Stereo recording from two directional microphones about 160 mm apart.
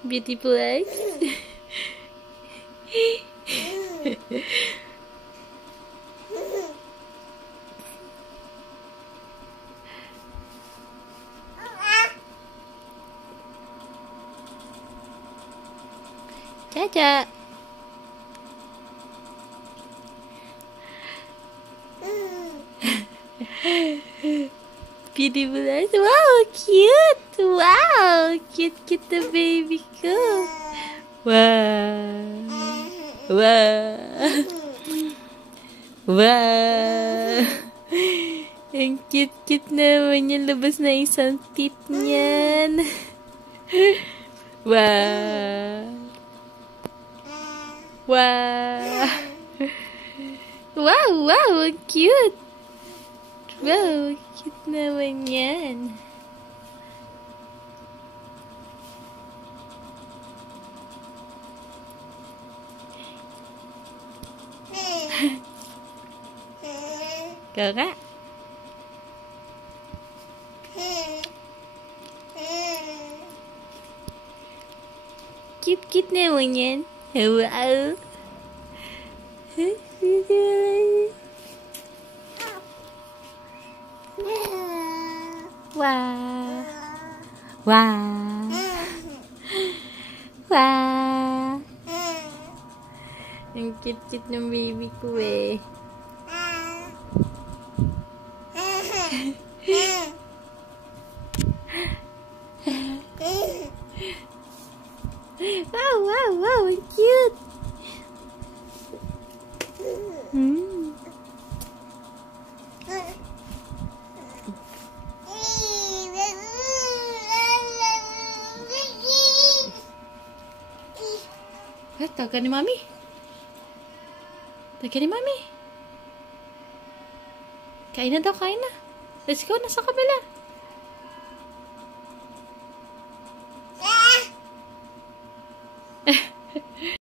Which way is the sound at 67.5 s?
10° right (ahead or behind).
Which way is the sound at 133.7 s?
25° left (ahead or behind).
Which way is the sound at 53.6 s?
15° right (ahead or behind).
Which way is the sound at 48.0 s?
10° right (ahead or behind).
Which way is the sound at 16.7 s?
Centre (ahead or behind).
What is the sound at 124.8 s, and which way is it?
Speech, 10° right (ahead or behind).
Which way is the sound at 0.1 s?
5° left (ahead or behind).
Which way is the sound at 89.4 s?
20° right (ahead or behind).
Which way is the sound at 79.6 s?
Centre (ahead or behind).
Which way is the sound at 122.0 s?
20° right (ahead or behind).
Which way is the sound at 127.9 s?
10° right (ahead or behind).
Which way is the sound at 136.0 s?
15° right (ahead or behind).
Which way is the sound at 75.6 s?
10° right (ahead or behind).